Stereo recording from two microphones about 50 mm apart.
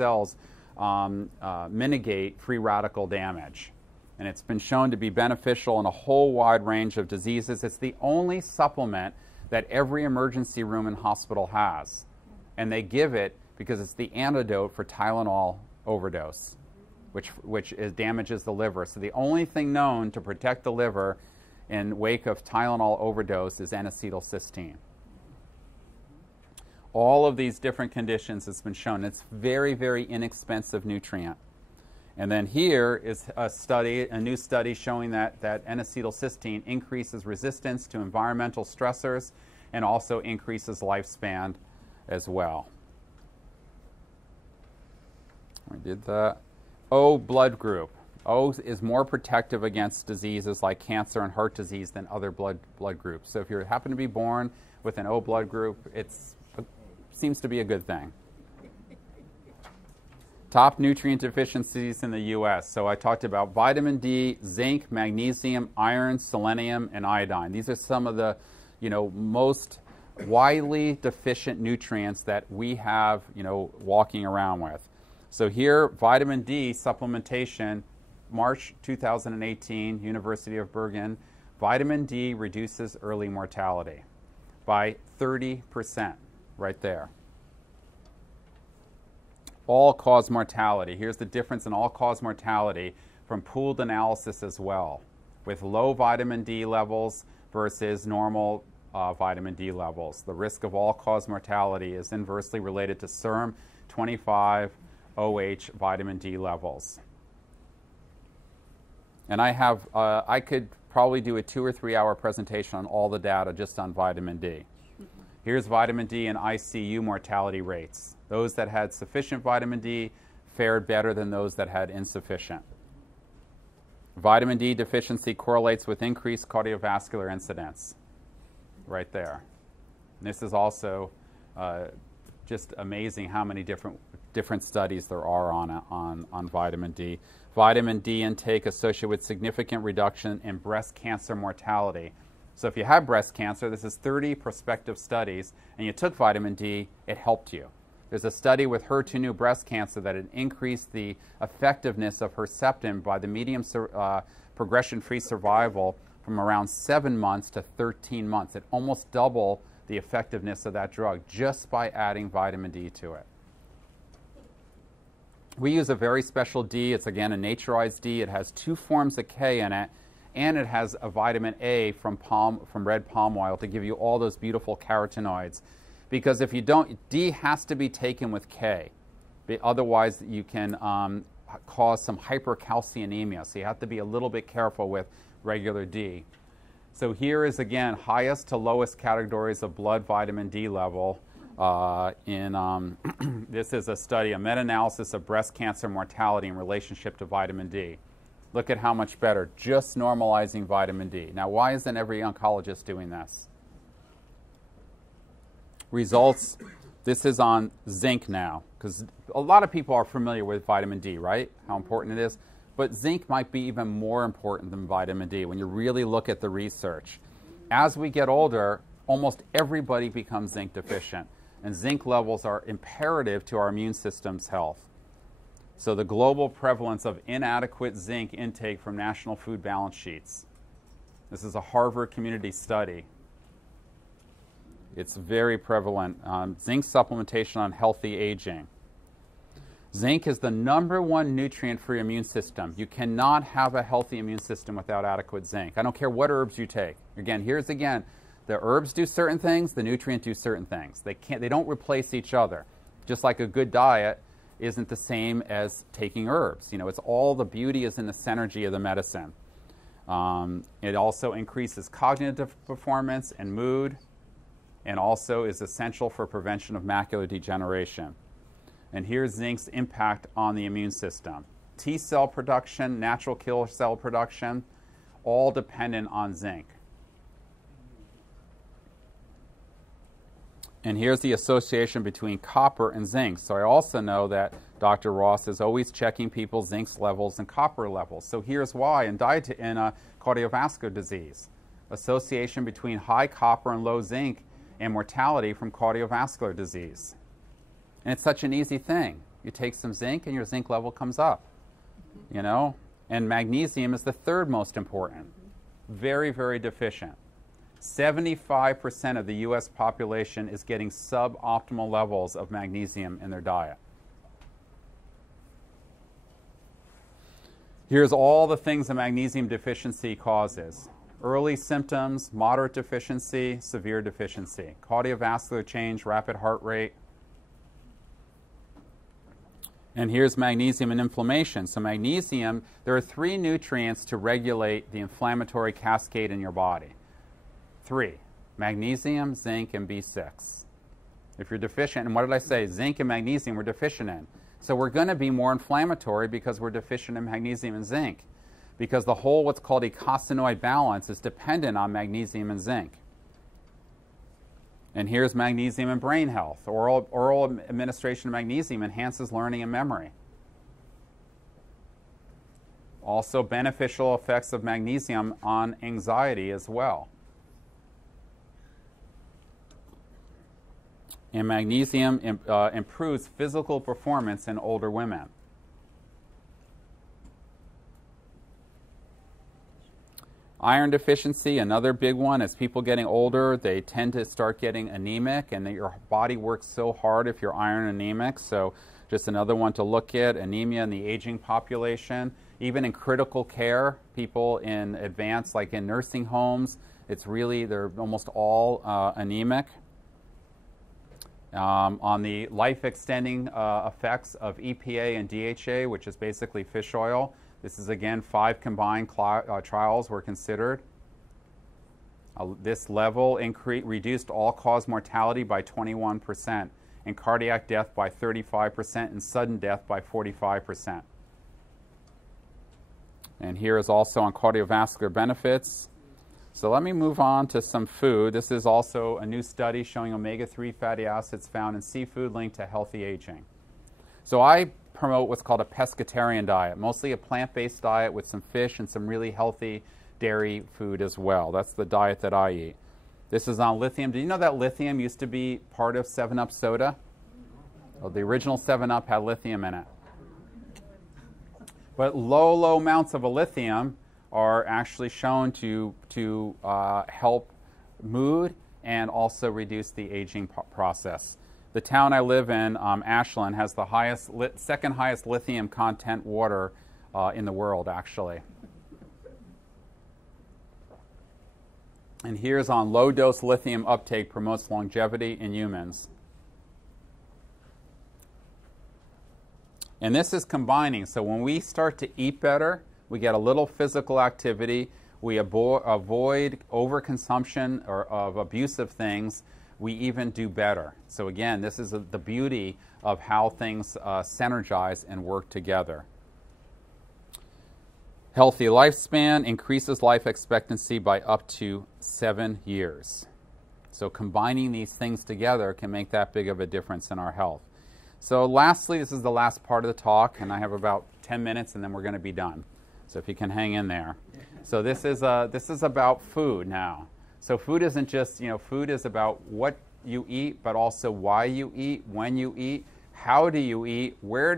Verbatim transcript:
cells um, uh, mitigate free radical damage. And it's been shown to be beneficial in a whole wide range of diseases. It's the only supplement that every emergency room and hospital has. And they give it because it's the antidote for Tylenol overdose, which, which is, damages the liver. So the only thing known to protect the liver in wake of Tylenol overdose is N-acetylcysteine. All of these different conditions, it's been shown. It's very, very inexpensive nutrient. And then here is a study, a new study showing that, that N-acetylcysteine increases resistance to environmental stressors and also increases lifespan as well. We did that. O blood group. O is more protective against diseases like cancer and heart disease than other blood, blood groups. So if you happen to be born with an O blood group, it seems to be a good thing. Top nutrient deficiencies in the U S So I talked about vitamin D, zinc, magnesium, iron, selenium, and iodine. These are some of the, you know, most widely deficient nutrients that we have, you know, walking around with. So here, vitamin D supplementation, March two thousand eighteen, University of Bergen. Vitamin D reduces early mortality by thirty percent, right there. All-cause mortality. Here's the difference in all-cause mortality from pooled analysis as well, with low vitamin D levels versus normal uh, vitamin D levels. The risk of all-cause mortality is inversely related to serum twenty-five O H vitamin D levels. And I have, uh, I could probably do a two or three hour presentation on all the data just on vitamin D. Here's vitamin D and I C U mortality rates. Those that had sufficient vitamin D fared better than those that had insufficient. Vitamin D deficiency correlates with increased cardiovascular incidence, right there. And this is also uh, just amazing how many different different studies there are on, on, on vitamin D. Vitamin D intake associated with significant reduction in breast cancer mortality. So if you have breast cancer, this is thirty prospective studies, and you took vitamin D, it helped you. There's a study with H E R two neu breast cancer that it increased the effectiveness of Herceptin by the median uh, progression-free survival from around seven months to thirteen months. It almost doubled the effectiveness of that drug just by adding vitamin D to it. We use a very special D. It's, again, a naturized D. It has two forms of K in it, and it has a vitamin A from, palm, from red palm oil to give you all those beautiful carotenoids. Because if you don't, D has to be taken with K. Otherwise, you can um, cause some hypercalcemia. So you have to be a little bit careful with regular D. So here is, again, highest to lowest categories of blood vitamin D level. Uh, in, um, this is a study, a meta-analysis of breast cancer mortality in relationship to vitamin D. Look at how much better, just normalizing vitamin D. Now, why isn't every oncologist doing this? Results, this is on zinc now, because a lot of people are familiar with vitamin D, right? How important it is. But zinc might be even more important than vitamin D when you really look at the research. As we get older, almost everybody becomes zinc deficient. And zinc levels are imperative to our immune system's health. So the global prevalence of inadequate zinc intake from national food balance sheets. This is a Harvard community study. It's very prevalent. Um, zinc supplementation on healthy aging. Zinc is the number one nutrient for your immune system. You cannot have a healthy immune system without adequate zinc. I don't care what herbs you take. Again, here's again, the herbs do certain things, the nutrients do certain things. They can't, they don't replace each other. Just like a good diet isn't the same as taking herbs. You know, it's all the beauty is in the synergy of the medicine. Um, it also increases cognitive performance and mood, and also is essential for prevention of macular degeneration. And here's zinc's impact on the immune system. T cell production, natural killer cell production, all dependent on zinc. And here's the association between copper and zinc. So I also know that Doctor Ross is always checking people's zinc levels and copper levels. So here's why in, diet in uh, cardiovascular disease. Association between high copper and low zinc and mortality from cardiovascular disease. And it's such an easy thing. You take some zinc and your zinc level comes up. You know? And magnesium is the third most important. Very, very deficient. seventy-five percent of the U S population is getting suboptimal levels of magnesium in their diet. Here's all the things a magnesium deficiency causes. Early symptoms, moderate deficiency, severe deficiency. Cardiovascular change, rapid heart rate. And here's magnesium and inflammation. So magnesium, there are three nutrients to regulate the inflammatory cascade in your body. Three: magnesium, zinc, and B six. If you're deficient, and what did I say? Zinc and magnesium we're deficient in. So we're going to be more inflammatory because we're deficient in magnesium and zinc. Because the whole what's called eicosanoid balance is dependent on magnesium and zinc. And here's magnesium and brain health. Oral, oral administration of magnesium enhances learning and memory. Also beneficial effects of magnesium on anxiety as well. And magnesium imp, uh, improves physical performance in older women. Iron deficiency, another big one. As people getting older, they tend to start getting anemic, and your body works so hard if you're iron anemic. So just another one to look at, anemia in the aging population. Even in critical care, people in advanced, like in nursing homes, it's really, they're almost all uh, anemic. Um, on the life-extending uh, effects of E P A and D H A, which is basically fish oil. This is, again, five combined uh, trials were considered. Uh, this level reduced all-cause mortality by twenty-one percent, and cardiac death by thirty-five percent, and sudden death by forty-five percent. And here is also on cardiovascular benefits. So let me move on to some food. This is also a new study showing omega three fatty acids found in seafood linked to healthy aging. So I promote what's called a pescatarian diet, mostly a plant-based diet with some fish and some really healthy dairy food as well. That's the diet that I eat. This is on lithium. Did you know that lithium used to be part of seven up soda? Well, the original seven up had lithium in it. But low, low amounts of a lithium are actually shown to, to uh, help mood and also reduce the aging process. The town I live in, um, Ashland, has the highest, second highest lithium content water uh, in the world, actually. And here's on low-dose lithium uptake promotes longevity in humans. And this is combining. So when we start to eat better, we get a little physical activity. We avo avoid overconsumption or of abusive things. We even do better. So again, this is a, the beauty of how things uh, synergize and work together. Healthy lifespan increases life expectancy by up to seven years. So combining these things together can make that big of a difference in our health. So lastly, this is the last part of the talk, and I have about ten minutes and then we're going to be done. So if you can hang in there. So this is, uh, this is about food now. So food isn't just, you know, food is about what you eat, but also why you eat, when you eat, how do you eat, where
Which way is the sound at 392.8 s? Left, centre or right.
Right.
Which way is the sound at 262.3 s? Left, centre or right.
Centre.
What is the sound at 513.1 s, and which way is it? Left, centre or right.
Speech, right.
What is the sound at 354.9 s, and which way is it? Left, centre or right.
Speech, right.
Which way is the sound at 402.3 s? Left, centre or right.
Centre.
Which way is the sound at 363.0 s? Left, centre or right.
Centre.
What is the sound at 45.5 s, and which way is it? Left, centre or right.
Speech, right.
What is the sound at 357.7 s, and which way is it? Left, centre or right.
Speech, centre.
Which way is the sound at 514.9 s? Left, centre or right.
Centre.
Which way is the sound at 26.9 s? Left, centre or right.
Centre.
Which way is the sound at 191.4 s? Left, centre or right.
Right.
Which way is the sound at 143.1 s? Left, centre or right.
Right.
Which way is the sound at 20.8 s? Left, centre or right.
Right.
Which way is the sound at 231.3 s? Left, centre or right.
Centre.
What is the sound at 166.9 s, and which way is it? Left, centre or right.
Speech, right.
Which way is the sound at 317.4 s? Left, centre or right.
Right.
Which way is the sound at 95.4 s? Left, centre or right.
Centre.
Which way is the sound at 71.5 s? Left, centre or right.
Right.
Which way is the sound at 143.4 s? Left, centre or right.
Centre.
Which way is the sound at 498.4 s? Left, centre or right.
Right.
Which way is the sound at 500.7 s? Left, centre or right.
Right.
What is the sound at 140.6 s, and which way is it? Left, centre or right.
Speech, centre.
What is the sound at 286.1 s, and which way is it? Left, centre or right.
Speech, right.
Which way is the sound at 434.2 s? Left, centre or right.
Right.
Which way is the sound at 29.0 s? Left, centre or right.
Right.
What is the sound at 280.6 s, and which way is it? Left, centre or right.
Speech, right.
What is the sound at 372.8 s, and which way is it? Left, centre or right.
Speech, centre.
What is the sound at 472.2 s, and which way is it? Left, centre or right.
Speech, centre.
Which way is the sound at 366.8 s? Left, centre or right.
Centre.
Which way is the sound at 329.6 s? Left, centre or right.
Right.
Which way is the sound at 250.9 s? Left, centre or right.
Centre.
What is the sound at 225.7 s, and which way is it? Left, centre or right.
Speech, right.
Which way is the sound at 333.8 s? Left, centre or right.
Right.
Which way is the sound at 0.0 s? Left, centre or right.
Right.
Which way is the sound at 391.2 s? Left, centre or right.
Centre.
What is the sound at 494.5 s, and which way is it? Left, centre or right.
Speech, right.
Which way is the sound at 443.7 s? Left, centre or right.
Centre.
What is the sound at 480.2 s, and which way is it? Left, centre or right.
Speech, centre.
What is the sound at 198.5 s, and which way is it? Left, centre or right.
Speech, right.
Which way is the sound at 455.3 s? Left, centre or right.
Right.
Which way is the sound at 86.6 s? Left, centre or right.
Right.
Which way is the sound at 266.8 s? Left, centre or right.
Right.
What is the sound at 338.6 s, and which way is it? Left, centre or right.
Speech, right.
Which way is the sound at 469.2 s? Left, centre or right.
Centre.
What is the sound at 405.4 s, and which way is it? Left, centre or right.
Speech, centre.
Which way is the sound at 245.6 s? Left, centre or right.
Right.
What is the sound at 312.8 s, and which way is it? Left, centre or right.
Speech, right.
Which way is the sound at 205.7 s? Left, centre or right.
Right.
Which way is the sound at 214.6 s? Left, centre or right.
Right.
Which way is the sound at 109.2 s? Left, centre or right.
Right.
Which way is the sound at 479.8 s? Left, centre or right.
Right.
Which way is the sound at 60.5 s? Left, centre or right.
Right.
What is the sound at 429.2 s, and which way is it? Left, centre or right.
Speech, centre.